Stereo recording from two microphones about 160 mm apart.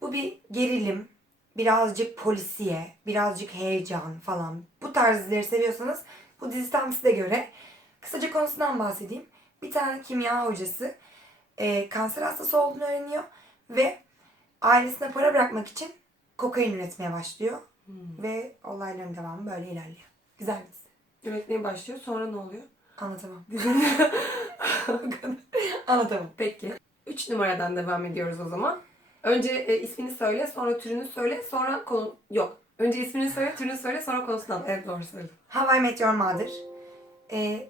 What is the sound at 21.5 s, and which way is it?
Speech, 15° left (ahead or behind).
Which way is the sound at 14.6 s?
20° right (ahead or behind).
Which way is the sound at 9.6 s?
20° right (ahead or behind).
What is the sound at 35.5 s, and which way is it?
Speech, 20° right (ahead or behind).